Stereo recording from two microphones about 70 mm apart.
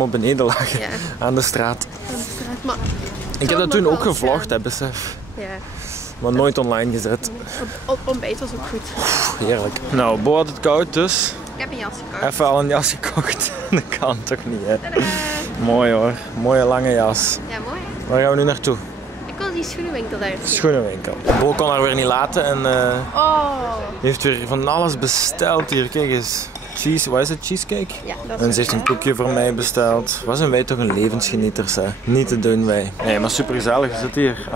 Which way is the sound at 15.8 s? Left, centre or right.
Centre.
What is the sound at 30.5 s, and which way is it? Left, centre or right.
Speech, right.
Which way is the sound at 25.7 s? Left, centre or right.
Right.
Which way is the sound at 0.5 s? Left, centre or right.
Right.